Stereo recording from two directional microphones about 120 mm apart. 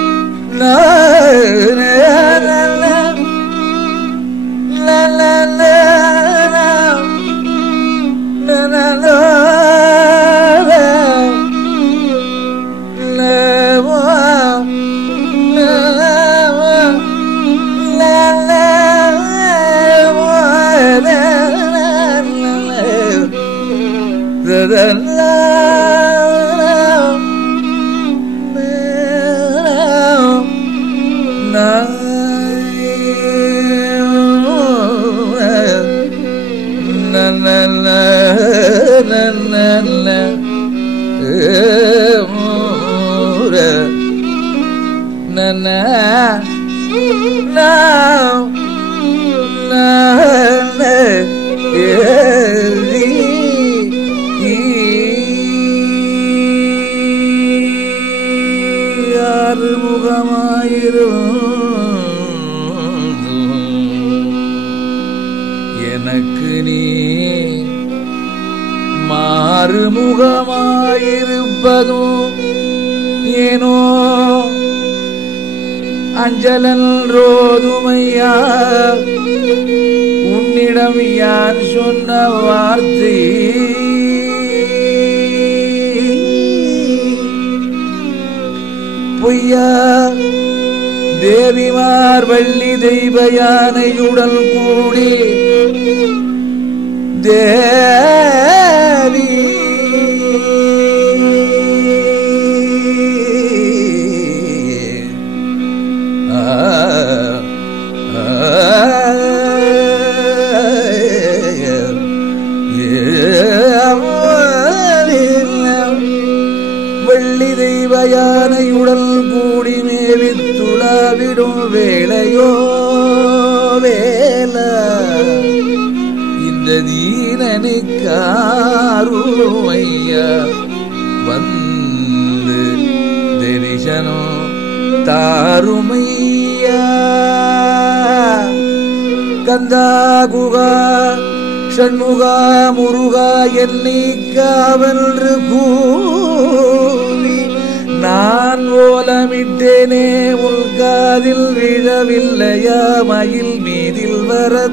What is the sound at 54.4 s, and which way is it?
Music, 25° right (ahead or behind).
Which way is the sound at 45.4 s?
35° right (ahead or behind).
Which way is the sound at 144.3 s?
30° right (ahead or behind).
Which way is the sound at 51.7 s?
20° right (ahead or behind).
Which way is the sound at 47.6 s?
15° right (ahead or behind).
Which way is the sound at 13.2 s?
25° right (ahead or behind).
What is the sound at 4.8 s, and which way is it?
Music, 35° right (ahead or behind).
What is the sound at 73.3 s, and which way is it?
Chant, 25° right (ahead or behind).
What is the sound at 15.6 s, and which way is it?
Music, 30° right (ahead or behind).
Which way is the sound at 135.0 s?
20° right (ahead or behind).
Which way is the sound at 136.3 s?
30° right (ahead or behind).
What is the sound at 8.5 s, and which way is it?
Music, 20° right (ahead or behind).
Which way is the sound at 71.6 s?
35° right (ahead or behind).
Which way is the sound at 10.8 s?
35° right (ahead or behind).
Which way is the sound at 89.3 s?
25° right (ahead or behind).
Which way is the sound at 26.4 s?
30° right (ahead or behind).